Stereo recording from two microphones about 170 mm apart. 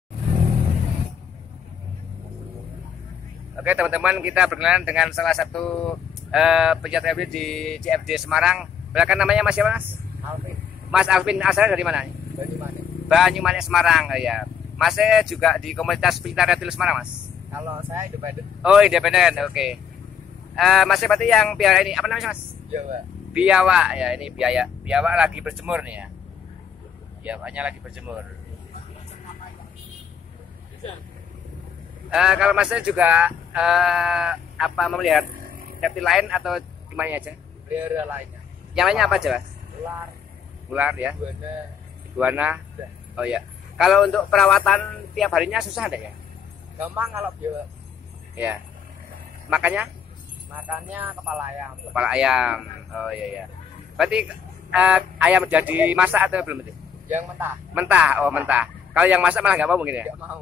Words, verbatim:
Oke teman-teman, kita berkenalan dengan salah satu uh, pejabat F D di C F D Semarang. Belakang namanya Mas siapa Mas? Alvin. Mas Alvin asalnya dari mana? Banyumanik. Banyumanik Semarang ya. Masnya juga di komunitas pecinta reptil Semarang Mas? Kalau saya independen. Oh independen, oke. Okay. Uh, Masnya berarti yang piara ini apa namanya Mas? Biawa. Biawa ya, ini biaya. Biawa lagi berjemur nih ya. Biawanya lagi berjemur. Uh, kalau Masnya juga uh, apa melihat reptil lain atau gimana aja? Pelihara lainnya. Yang lainnya apa aja Mas? Ular. Ular ya. Iguana. Iguana. Oh ya. Kalau untuk perawatan tiap harinya susah ada ya? Gampang kalau biawa. Ya. Makannya? Makannya kepala ayam. Kepala ayam. Oh iya ya. Berarti uh, ayam jadi masak atau belum itu? Yang mentah. Mentah. Oh mentah. Kalau yang masak malah nggak mau mungkin ya? Nggak mau.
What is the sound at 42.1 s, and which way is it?
A man's voice, 10° right (ahead or behind).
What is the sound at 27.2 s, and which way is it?
Speech, 10° right (ahead or behind).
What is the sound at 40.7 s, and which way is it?
A man's voice, 10° right (ahead or behind).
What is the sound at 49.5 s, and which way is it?
A man's voice, 10° right (ahead or behind).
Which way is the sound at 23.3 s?
5° right (ahead or behind).